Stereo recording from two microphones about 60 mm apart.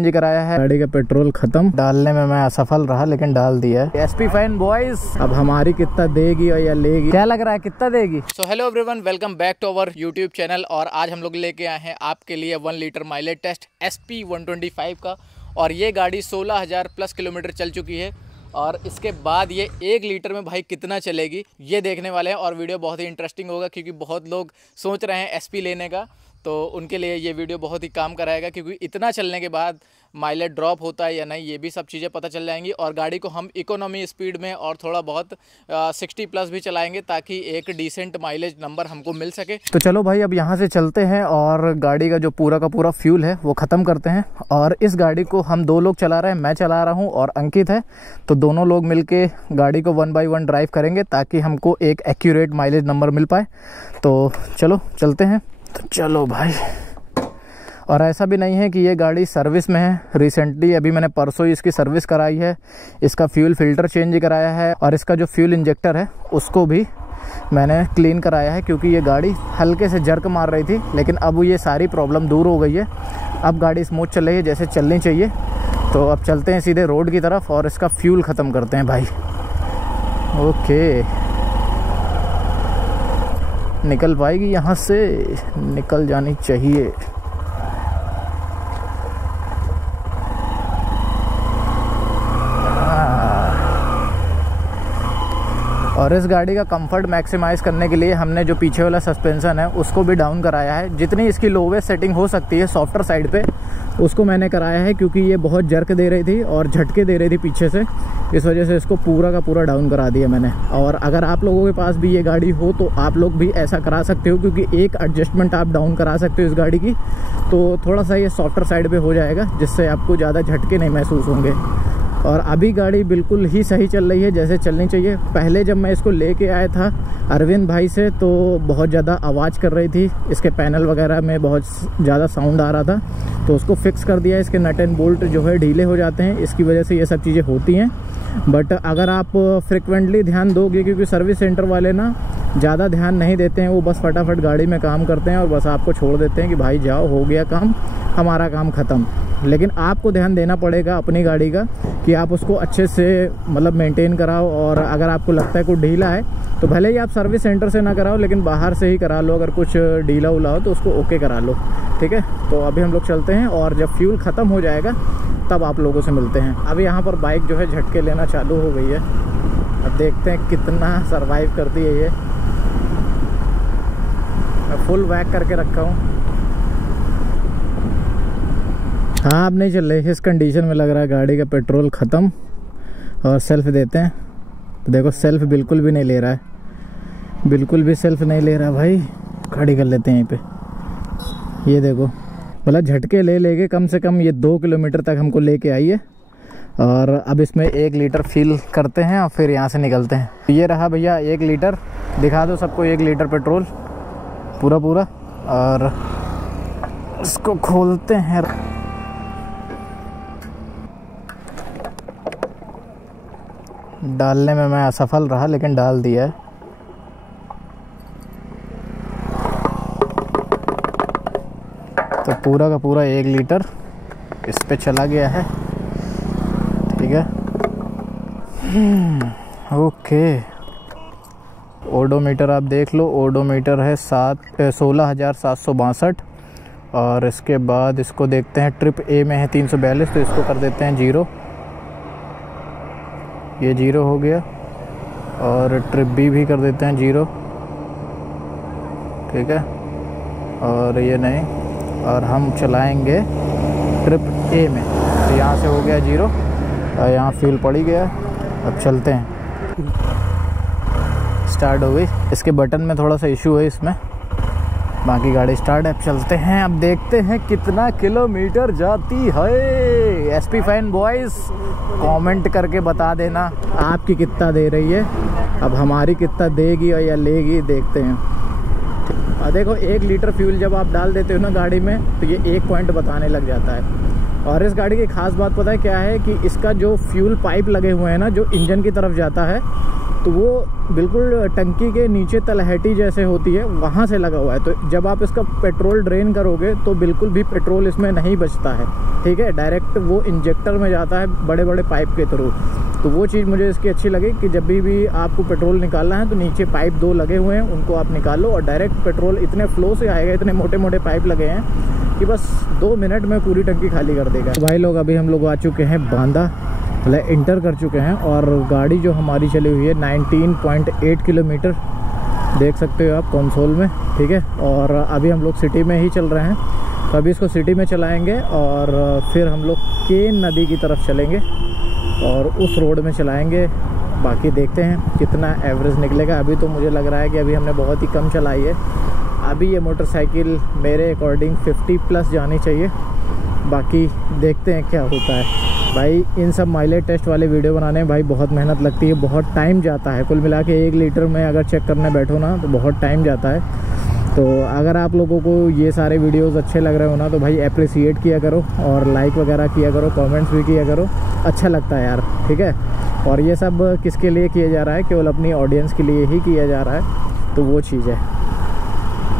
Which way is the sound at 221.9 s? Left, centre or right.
Left.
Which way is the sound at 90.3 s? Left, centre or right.
Left.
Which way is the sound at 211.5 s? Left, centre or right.
Left.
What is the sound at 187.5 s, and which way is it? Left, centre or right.
Speech, left.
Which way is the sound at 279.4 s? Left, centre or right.
Left.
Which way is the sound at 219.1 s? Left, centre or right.
Centre.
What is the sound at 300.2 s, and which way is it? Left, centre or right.
Speech, left.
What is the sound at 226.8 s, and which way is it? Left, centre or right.
Vehicle, left.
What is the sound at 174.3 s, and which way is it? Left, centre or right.
Speech, left.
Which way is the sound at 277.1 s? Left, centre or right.
Left.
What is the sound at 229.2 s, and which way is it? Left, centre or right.
Speech, left.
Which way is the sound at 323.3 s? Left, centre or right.
Left.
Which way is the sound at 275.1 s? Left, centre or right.
Left.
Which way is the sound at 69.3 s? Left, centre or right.
Left.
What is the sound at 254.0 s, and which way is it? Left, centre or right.
Speech, left.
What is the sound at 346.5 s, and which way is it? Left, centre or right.
Speech, left.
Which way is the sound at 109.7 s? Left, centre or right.
Left.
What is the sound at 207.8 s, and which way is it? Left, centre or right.
Speech, left.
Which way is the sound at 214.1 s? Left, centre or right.
Left.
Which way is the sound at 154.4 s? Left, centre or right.
Left.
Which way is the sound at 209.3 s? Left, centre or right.
Left.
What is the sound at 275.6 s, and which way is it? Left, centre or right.
Speech, left.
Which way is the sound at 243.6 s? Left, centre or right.
Left.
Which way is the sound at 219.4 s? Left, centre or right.
Left.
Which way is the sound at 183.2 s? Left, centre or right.
Left.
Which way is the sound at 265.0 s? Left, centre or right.
Left.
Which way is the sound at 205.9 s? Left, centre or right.
Left.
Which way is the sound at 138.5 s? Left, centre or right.
Left.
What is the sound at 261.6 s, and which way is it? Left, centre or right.
Speech, left.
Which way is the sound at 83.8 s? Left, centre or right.
Left.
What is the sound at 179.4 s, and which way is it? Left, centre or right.
A man's voice, left.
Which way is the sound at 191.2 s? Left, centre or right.
Left.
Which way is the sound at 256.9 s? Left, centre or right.
Left.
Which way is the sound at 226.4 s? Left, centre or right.
Left.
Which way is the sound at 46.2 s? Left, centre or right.
Left.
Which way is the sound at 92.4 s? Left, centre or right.
Left.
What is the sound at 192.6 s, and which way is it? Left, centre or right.
Speech, left.